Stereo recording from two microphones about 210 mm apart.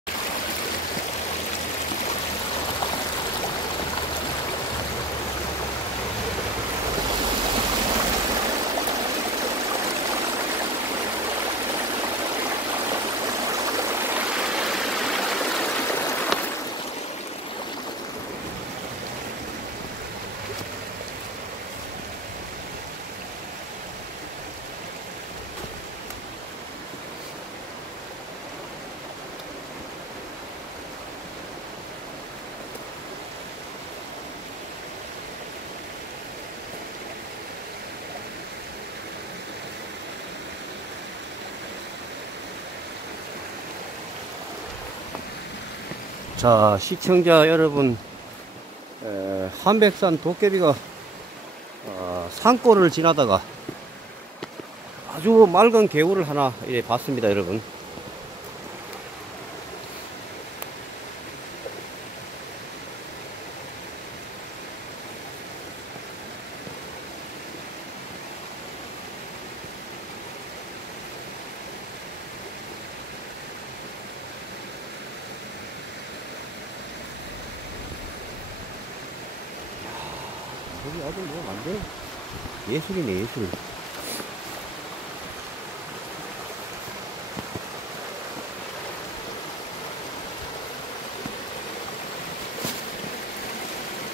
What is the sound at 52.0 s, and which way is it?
Speech, 15° right (ahead or behind).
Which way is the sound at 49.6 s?
15° right (ahead or behind).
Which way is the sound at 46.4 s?
15° right (ahead or behind).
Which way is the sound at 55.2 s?
10° right (ahead or behind).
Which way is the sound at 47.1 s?
10° right (ahead or behind).